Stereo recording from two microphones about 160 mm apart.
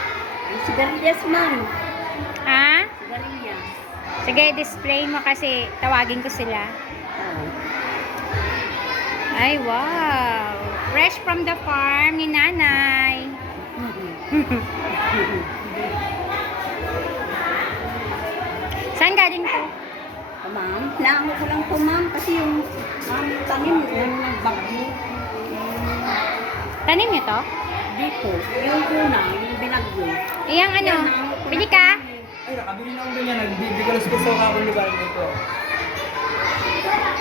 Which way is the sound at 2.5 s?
20° right (ahead or behind).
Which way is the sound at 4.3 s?
15° right (ahead or behind).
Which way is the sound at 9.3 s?
Centre (ahead or behind).